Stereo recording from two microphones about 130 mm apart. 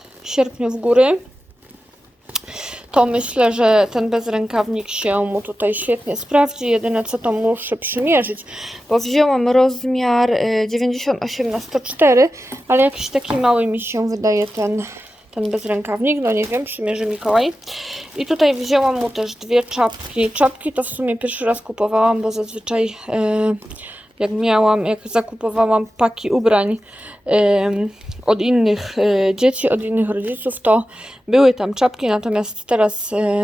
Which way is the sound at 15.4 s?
5° right (ahead or behind).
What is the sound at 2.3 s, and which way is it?
Speech, 5° right (ahead or behind).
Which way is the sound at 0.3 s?
5° right (ahead or behind).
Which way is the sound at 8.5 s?
Centre (ahead or behind).